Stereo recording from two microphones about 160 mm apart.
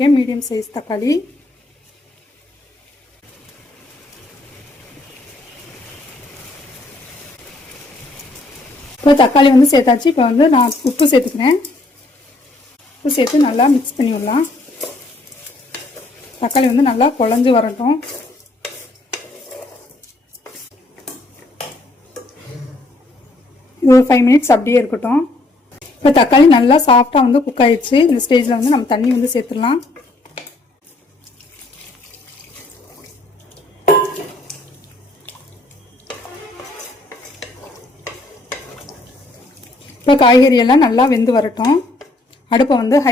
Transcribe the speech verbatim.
Medium size தக்காளி, இப்போ தக்காளி வந்து சேர்த்தாச்சு. இப்போ வந்து நான் உப்பு சேர்த்துக்கிறேன். உப்பு சேர்த்து நல்லா மிக்ஸ் பண்ணி விடலாம். தக்காளி வந்து நல்லா குழஞ்சி வரட்டும். இது ஒரு ஃபைவ் மினிட்ஸ் அப்படியே இருக்கட்டும். இப்போ தக்காளி நல்லா சாஃப்டாக வந்து குக் ஆயிடுச்சு. இந்த ஸ்டேஜில் வந்து நம்ம தண்ணி வந்து சேர்த்துடலாம். இப்போ காய்கறி எல்லாம் நல்லா வெந்து வரட்டும். அடுப்பை வந்து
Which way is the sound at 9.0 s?
30° left (ahead or behind).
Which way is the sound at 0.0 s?
30° left (ahead or behind).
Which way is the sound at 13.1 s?
35° left (ahead or behind).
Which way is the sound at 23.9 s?
20° left (ahead or behind).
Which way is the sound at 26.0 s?
30° left (ahead or behind).